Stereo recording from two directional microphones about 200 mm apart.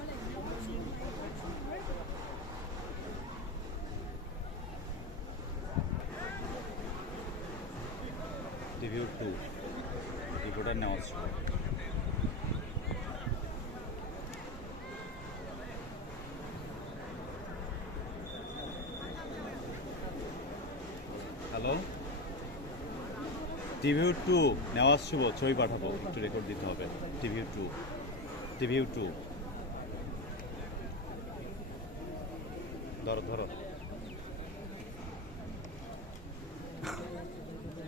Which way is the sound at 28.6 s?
60° left (ahead or behind).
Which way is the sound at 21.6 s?
55° left (ahead or behind).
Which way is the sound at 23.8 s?
60° left (ahead or behind).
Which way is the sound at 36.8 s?
Centre (ahead or behind).